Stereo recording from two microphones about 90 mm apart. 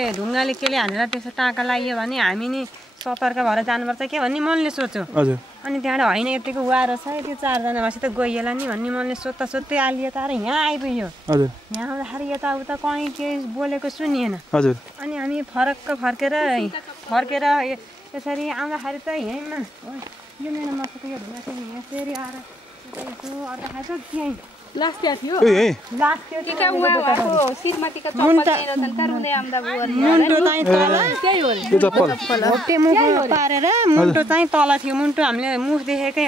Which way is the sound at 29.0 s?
30° left (ahead or behind).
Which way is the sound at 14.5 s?
10° left (ahead or behind).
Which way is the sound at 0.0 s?
Centre (ahead or behind).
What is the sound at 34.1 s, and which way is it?
Speech, 20° right (ahead or behind).